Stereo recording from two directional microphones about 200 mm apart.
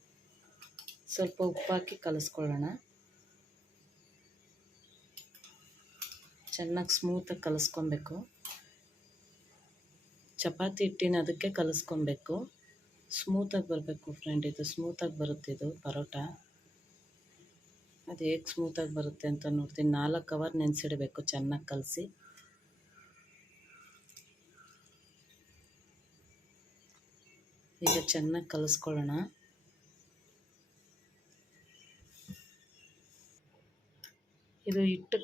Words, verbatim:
ಸ್ವಲ್ಪ ಉಪ್ಪಾಕಿ ಕಲಿಸ್ಕೊಳ್ಳೋಣ. ಚೆನ್ನಾಗಿ ಸ್ಮೂತಾಗಿ ಕಲಿಸ್ಕೊಬೇಕು. ಚಪಾತಿ ಹಿಟ್ಟಿನ ಅದಕ್ಕೆ ಕಲಿಸ್ಕೊಬೇಕು. ಸ್ಮೂತಾಗಿ ಬರಬೇಕು ಫ್ರೆಂಡ್. ಇದು ಸ್ಮೂತಾಗಿ ಬರುತ್ತೆ ಇದು ಪರೋಟ. ಅದು ಹೇಗೆ ಸ್ಮೂತಾಗಿ ಬರುತ್ತೆ ಅಂತ ನೋಡ್ತೀನಿ. ನಾಲ್ಕು ಅವರ್ ನೆನೆಸಿಡಬೇಕು ಚೆನ್ನಾಗಿ ಕಲಸಿ. ಈಗ ಚೆನ್ನಾಗಿ ಕಲಿಸ್ಕೊಳ್ಳೋಣ. ಇದು ಹಿಟ್ಟು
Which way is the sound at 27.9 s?
Centre (ahead or behind).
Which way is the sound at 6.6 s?
15° right (ahead or behind).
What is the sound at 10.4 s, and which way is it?
Speech, 5° right (ahead or behind).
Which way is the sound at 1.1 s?
20° right (ahead or behind).